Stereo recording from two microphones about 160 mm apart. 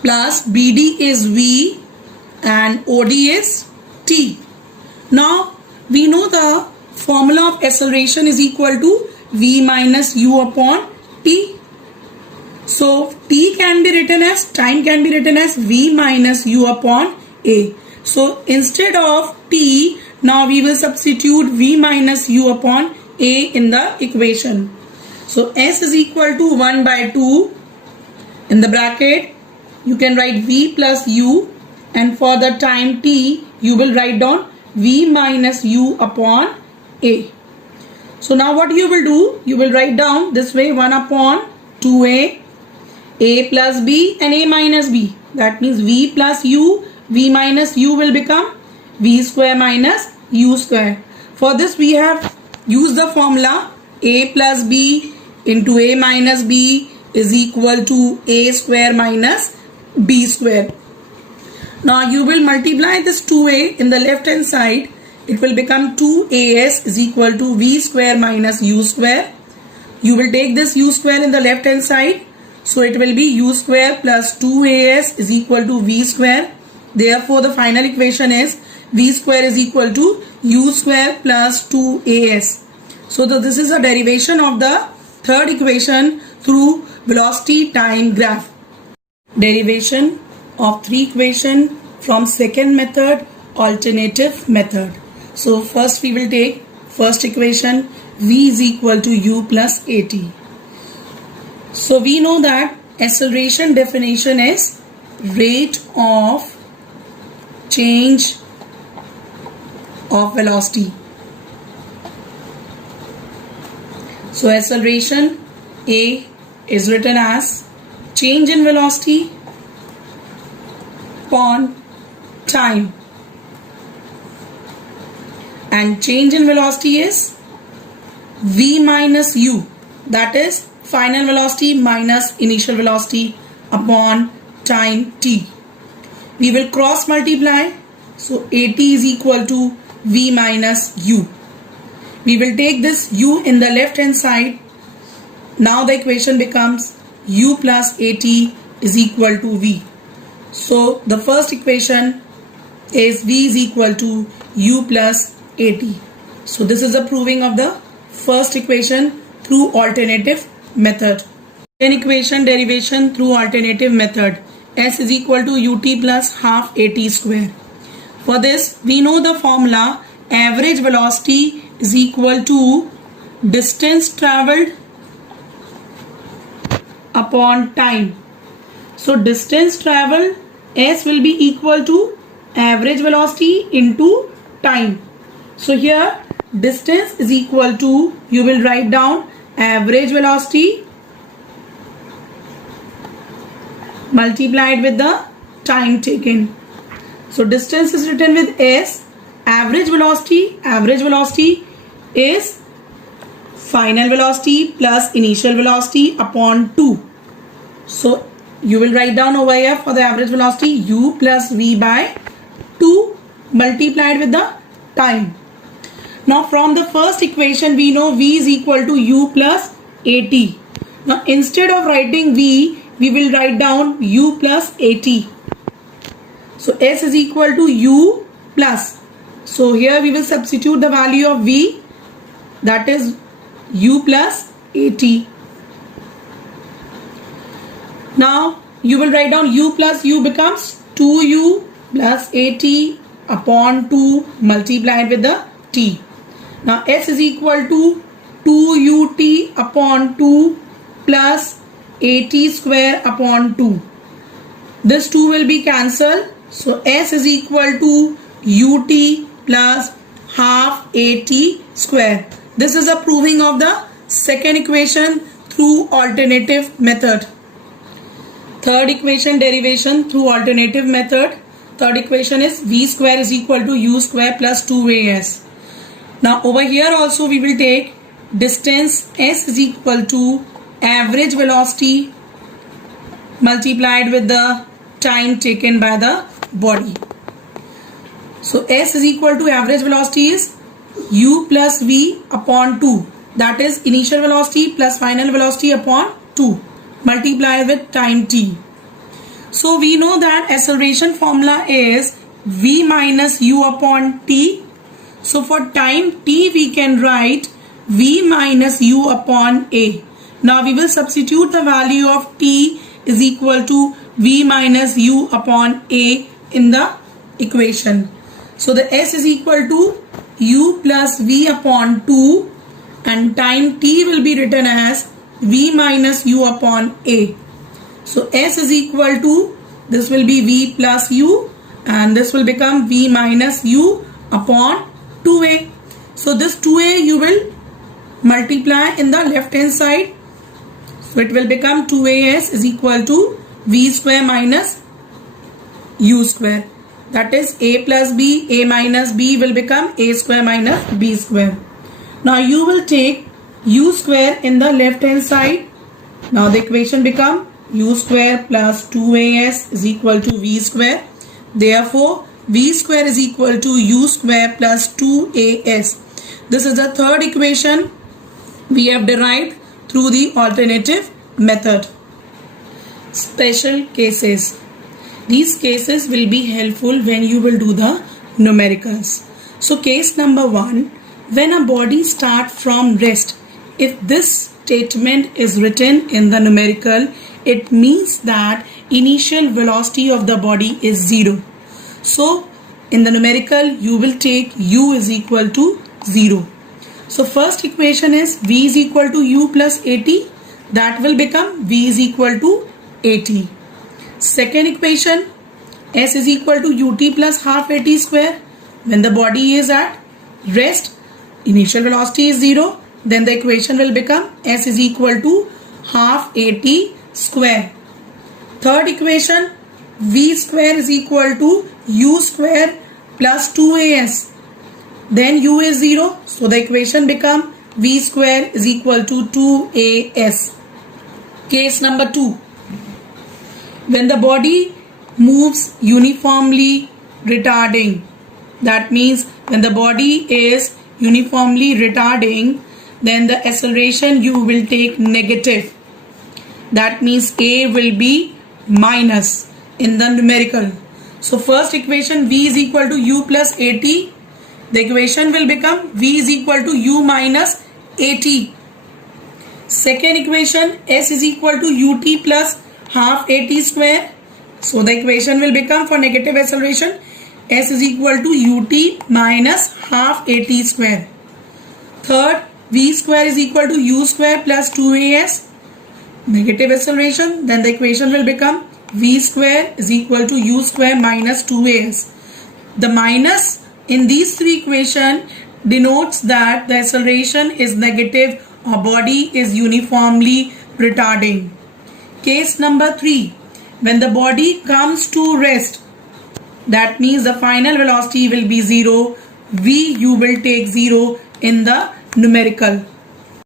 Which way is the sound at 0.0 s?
90° right.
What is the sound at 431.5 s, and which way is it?
Speech, 65° right (ahead or behind).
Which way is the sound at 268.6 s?
70° right (ahead or behind).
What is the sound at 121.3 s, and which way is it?
A woman's voice, 75° right (ahead or behind).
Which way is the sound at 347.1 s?
80° right.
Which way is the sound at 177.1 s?
65° right (ahead or behind).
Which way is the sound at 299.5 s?
75° right (ahead or behind).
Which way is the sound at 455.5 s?
90° right.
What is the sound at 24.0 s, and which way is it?
A woman's voice, 90° right.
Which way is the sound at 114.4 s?
80° right.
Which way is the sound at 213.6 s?
60° right (ahead or behind).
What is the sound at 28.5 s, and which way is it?
A woman's voice, 90° right.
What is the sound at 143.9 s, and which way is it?
Speech, 65° right (ahead or behind).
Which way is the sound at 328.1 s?
75° right (ahead or behind).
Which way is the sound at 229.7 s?
65° right (ahead or behind).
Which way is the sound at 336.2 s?
70° right (ahead or behind).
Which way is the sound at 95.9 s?
70° right (ahead or behind).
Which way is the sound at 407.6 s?
70° right (ahead or behind).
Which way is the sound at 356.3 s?
60° right (ahead or behind).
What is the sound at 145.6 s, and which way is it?
Speech, 70° right (ahead or behind).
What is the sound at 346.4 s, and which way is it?
A woman's voice, 65° right (ahead or behind).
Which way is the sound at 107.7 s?
70° right (ahead or behind).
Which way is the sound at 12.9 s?
90° right.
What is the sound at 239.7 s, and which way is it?
A woman's voice, 60° right (ahead or behind).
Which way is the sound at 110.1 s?
70° right (ahead or behind).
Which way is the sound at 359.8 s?
60° right (ahead or behind).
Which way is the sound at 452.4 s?
90° right.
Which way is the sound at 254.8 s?
90° right.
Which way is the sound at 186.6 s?
75° right (ahead or behind).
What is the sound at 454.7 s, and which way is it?
A man's voice, 90° right.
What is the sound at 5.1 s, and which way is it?
A woman's voice, 90° right.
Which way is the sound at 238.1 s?
70° right (ahead or behind).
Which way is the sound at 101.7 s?
60° right (ahead or behind).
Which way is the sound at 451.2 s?
80° right.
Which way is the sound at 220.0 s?
65° right (ahead or behind).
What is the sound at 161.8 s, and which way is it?
A woman's voice, 90° right.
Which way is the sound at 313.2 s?
90° right.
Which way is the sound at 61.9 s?
90° right.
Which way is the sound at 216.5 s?
60° right (ahead or behind).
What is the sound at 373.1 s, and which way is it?
A woman's voice, 70° right (ahead or behind).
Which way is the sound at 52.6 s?
90° right.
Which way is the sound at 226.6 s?
70° right (ahead or behind).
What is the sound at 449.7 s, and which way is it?
A man's voice, 90° right.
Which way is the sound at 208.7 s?
60° right (ahead or behind).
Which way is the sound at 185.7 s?
55° right (ahead or behind).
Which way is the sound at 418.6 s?
70° right (ahead or behind).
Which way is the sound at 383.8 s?
70° right (ahead or behind).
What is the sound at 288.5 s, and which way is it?
Speech, 70° right (ahead or behind).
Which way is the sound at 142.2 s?
65° right (ahead or behind).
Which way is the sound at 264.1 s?
90° right.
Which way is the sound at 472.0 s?
70° right (ahead or behind).